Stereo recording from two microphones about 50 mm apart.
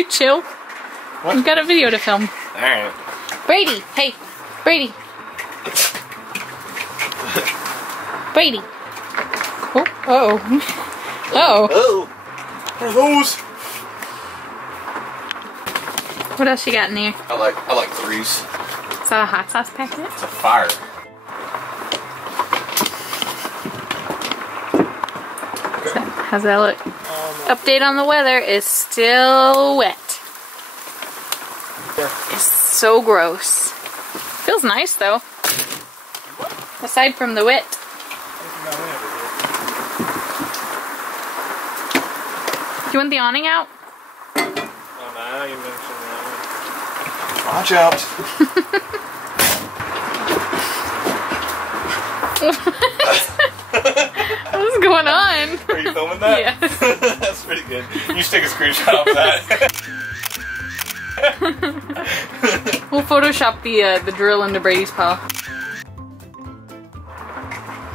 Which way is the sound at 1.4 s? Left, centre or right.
Centre.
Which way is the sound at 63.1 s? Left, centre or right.
Centre.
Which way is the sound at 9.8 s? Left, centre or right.
Centre.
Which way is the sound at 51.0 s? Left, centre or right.
Centre.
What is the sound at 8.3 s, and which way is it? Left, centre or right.
Speech, centre.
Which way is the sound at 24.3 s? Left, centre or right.
Right.